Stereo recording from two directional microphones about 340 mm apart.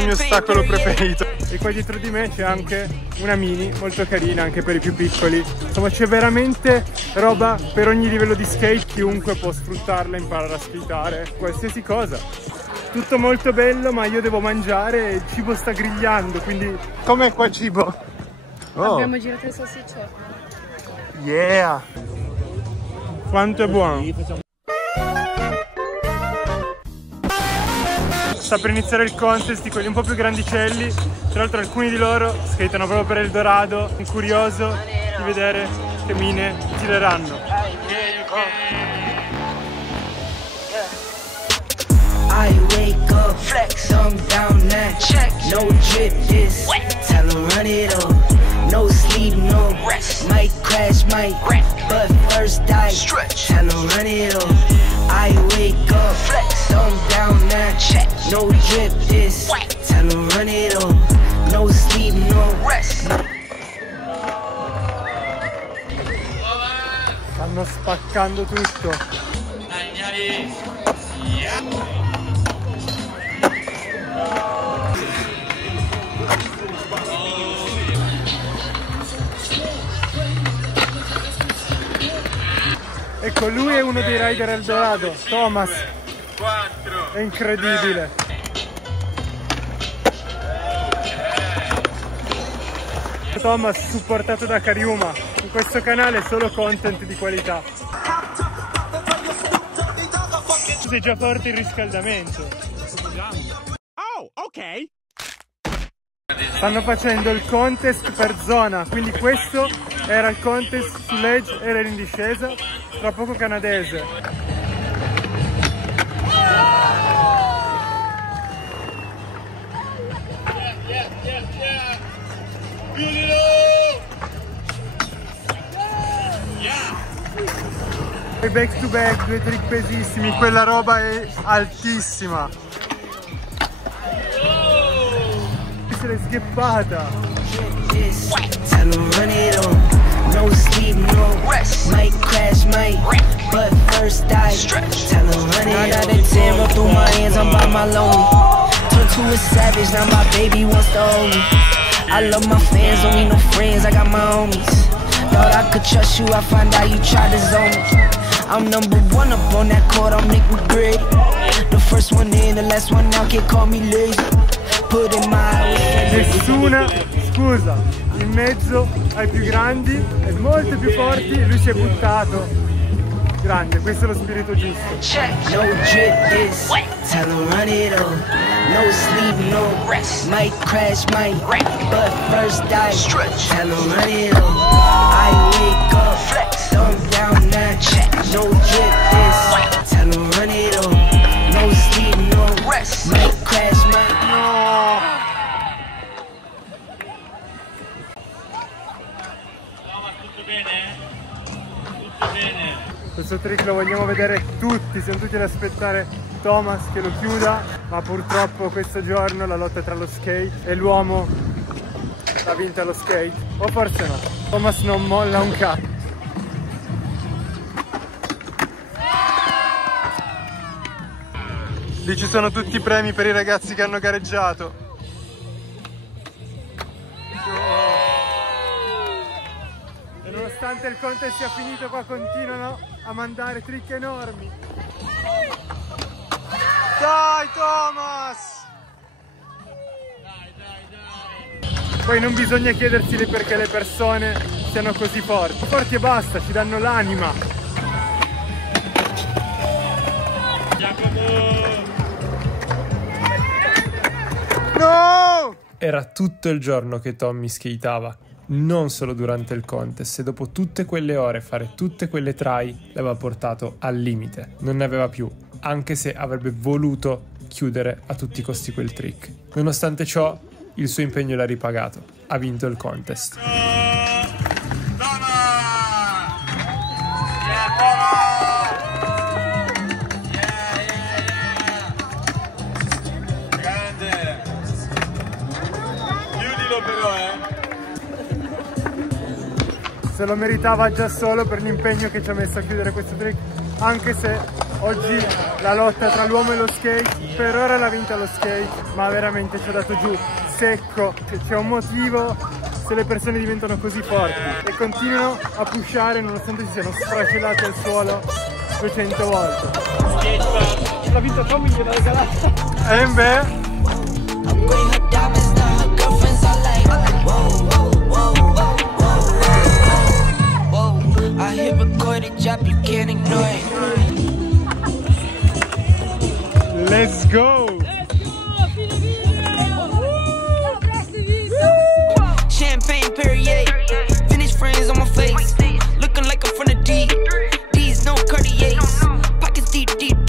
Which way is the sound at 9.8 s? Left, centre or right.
Centre.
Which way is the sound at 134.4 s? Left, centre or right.
Left.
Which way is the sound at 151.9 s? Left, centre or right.
Centre.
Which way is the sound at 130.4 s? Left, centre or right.
Centre.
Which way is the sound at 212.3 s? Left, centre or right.
Right.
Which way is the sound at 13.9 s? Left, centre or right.
Centre.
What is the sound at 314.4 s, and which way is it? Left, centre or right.
Music, centre.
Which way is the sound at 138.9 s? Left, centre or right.
Centre.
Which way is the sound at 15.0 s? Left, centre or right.
Centre.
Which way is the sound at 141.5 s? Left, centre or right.
Centre.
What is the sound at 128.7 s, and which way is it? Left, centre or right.
Speech, left.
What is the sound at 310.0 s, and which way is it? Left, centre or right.
Music, centre.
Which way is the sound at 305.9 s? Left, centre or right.
Centre.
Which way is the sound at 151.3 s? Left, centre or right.
Right.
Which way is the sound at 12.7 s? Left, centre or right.
Centre.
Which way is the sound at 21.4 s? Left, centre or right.
Centre.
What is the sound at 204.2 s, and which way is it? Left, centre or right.
Speech, centre.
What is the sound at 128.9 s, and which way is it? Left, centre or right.
Speech, centre.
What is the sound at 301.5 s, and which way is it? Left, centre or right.
Speech, centre.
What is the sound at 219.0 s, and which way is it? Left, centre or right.
Crowd, left.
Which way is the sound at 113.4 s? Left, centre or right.
Centre.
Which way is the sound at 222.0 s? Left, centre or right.
Centre.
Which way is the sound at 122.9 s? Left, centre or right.
Left.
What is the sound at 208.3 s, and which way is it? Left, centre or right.
Speech, centre.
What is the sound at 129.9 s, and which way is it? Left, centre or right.
Speech, left.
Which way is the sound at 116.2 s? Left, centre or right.
Left.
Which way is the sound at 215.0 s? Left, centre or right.
Centre.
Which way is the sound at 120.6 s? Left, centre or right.
Left.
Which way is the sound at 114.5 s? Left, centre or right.
Left.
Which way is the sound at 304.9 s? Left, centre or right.
Centre.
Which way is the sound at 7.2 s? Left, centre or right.
Centre.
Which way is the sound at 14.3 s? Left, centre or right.
Centre.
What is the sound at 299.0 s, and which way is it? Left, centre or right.
Speech, centre.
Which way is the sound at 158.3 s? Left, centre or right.
Centre.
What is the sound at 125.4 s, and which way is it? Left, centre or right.
Vehicle, left.